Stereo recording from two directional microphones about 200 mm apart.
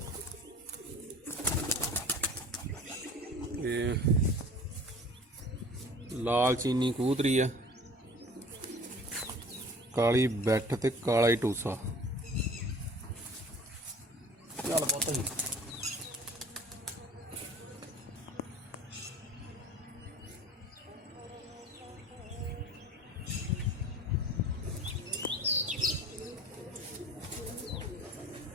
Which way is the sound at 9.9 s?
15° right (ahead or behind).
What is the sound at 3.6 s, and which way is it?
Speech, 65° right (ahead or behind).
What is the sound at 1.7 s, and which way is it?
Pigeon, 10° left (ahead or behind).